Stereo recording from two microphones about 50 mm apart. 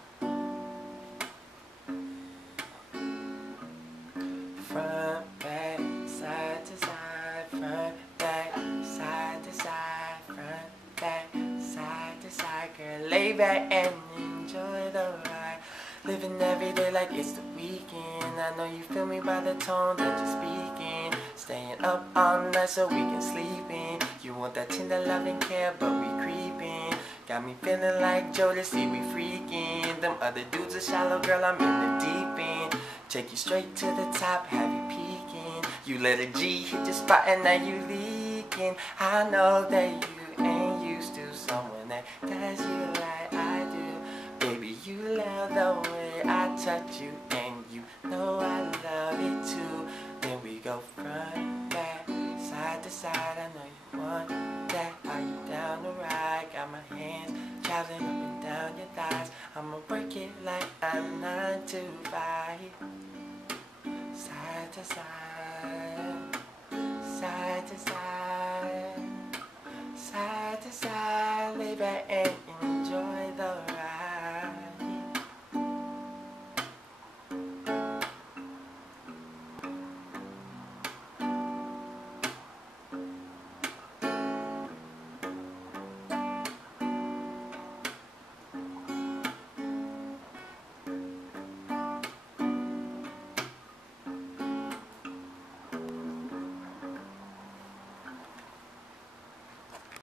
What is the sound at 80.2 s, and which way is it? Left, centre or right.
Music, centre.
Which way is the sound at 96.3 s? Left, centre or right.
Right.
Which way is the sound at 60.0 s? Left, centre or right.
Centre.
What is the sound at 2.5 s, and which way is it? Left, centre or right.
Music, right.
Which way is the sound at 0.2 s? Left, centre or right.
Centre.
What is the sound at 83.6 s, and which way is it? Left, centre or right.
Guitar, centre.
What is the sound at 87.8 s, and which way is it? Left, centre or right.
Music, centre.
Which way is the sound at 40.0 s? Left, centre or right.
Centre.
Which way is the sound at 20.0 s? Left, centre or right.
Centre.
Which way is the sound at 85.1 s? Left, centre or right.
Centre.